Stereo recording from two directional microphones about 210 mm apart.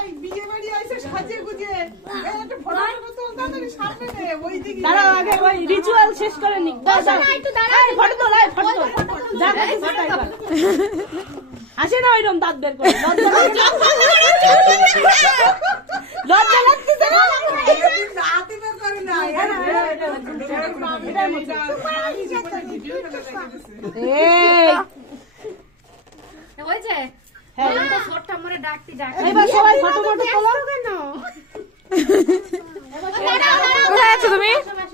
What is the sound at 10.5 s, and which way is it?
Speech, centre (ahead or behind).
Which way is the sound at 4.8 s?
25° right (ahead or behind).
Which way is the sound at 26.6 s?
20° right (ahead or behind).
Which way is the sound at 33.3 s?
45° right (ahead or behind).